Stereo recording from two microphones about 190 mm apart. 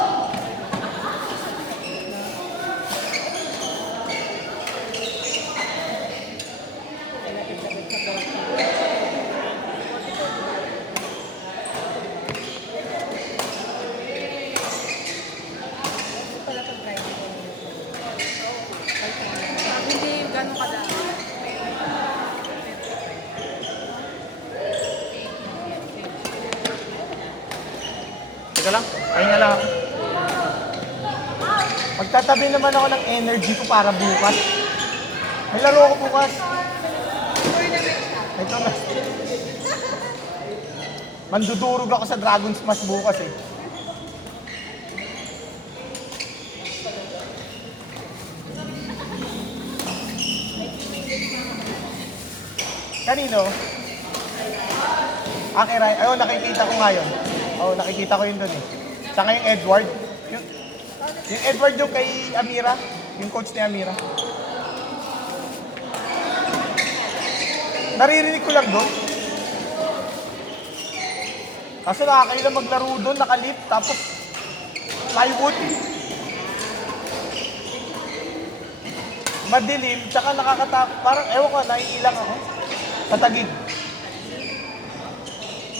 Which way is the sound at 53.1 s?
15° left (ahead or behind).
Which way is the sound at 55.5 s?
15° left (ahead or behind).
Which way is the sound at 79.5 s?
15° left (ahead or behind).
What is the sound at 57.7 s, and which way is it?
Speech, 15° left (ahead or behind).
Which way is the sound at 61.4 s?
15° left (ahead or behind).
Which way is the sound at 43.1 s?
15° left (ahead or behind).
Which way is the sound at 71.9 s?
15° left (ahead or behind).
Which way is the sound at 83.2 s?
15° left (ahead or behind).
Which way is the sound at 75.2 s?
15° left (ahead or behind).